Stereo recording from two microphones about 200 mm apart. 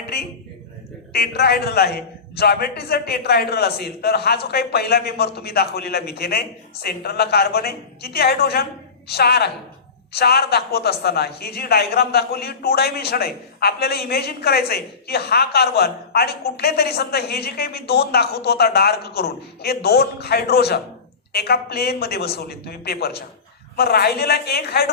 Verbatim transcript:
Tetrahedral आहे. Geometry जर tetrahedral असेल तर हा जो काही पहिला मेंबर तुम्ही दाखवलेला मिथेन आहे, सेंट्रलला कार्बन आहे, किती हायड्रोजन? चार आहे. चार दाखवत असताना ही जी डायग्राम दाखवली टू डायमेन्शन आहे. आपल्याला इमॅजिन करायचंय की हा कार्बन आणि कुठले तरी समजा हे जे काही मी दोन दाखवतो आता डार्क करून, हे दोन हायड्रोजन एका प्लेन मध्ये बसवले तुम्ही पेपरच्या, मग राहिलेला एक हायड्रोजन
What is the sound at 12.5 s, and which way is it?
A man's voice, 50° left (ahead or behind).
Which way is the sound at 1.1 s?
50° left (ahead or behind).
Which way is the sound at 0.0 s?
50° left (ahead or behind).